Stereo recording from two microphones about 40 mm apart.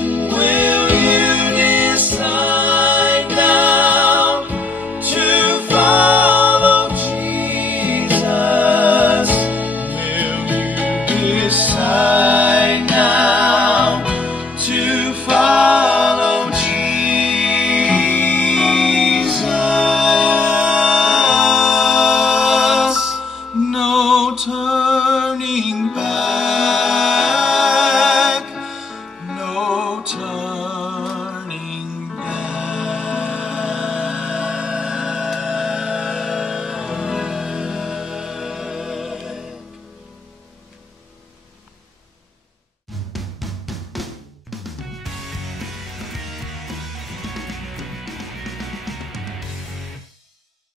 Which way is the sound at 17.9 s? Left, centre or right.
Right.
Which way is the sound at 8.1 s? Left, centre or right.
Right.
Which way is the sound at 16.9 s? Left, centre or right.
Right.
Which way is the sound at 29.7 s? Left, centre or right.
Centre.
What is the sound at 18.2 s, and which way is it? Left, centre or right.
Music, centre.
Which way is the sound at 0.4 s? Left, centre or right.
Right.